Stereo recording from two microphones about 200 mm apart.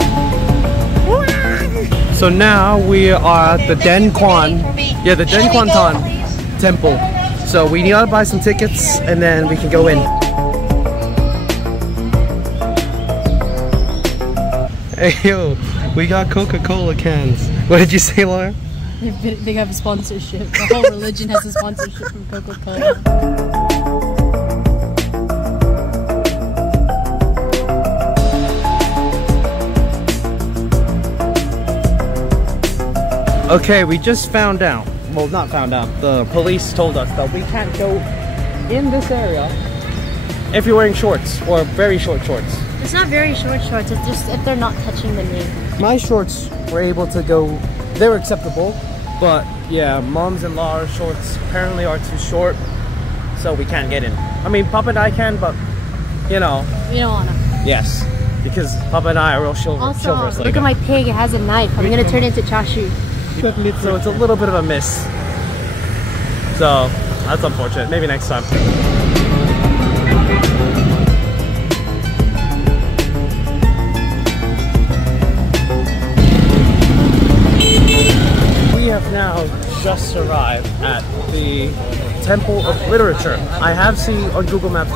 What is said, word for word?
So now we are at the Den Quan, yeah, the Den Quan Tan temple. So we need to buy some tickets and then we can go in. Hey yo, we got Coca-Cola cans. What did you say, Laura? They have a sponsorship. The whole religion has a sponsorship from Coca-Cola. Okay, we just found out, well not found out, the police told us that we can't go in this area if you're wearing shorts or very short shorts. It's not very short shorts, it's just if they're not touching the knee. My shorts were able to go, they were acceptable, but yeah, Mom's and Laura's shorts apparently are too short, so we can't get in. I mean, Papa and I can, but you know. We don't wanna. Yes, because Papa and I are real chivalrous. Also, chivalrous look like at my pig, it has a knife. I'm gonna turn it into chashu. So it's a little bit of a miss. So that's unfortunate. Maybe next time. We have now just arrived at the Temple of Literature. I have seen on Google Maps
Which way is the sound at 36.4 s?
Centre (ahead or behind).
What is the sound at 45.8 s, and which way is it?
Speech, 50° left (ahead or behind).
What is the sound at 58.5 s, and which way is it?
Speech, 5° left (ahead or behind).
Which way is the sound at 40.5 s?
5° left (ahead or behind).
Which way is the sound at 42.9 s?
60° right (ahead or behind).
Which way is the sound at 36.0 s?
45° right (ahead or behind).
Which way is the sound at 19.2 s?
35° left (ahead or behind).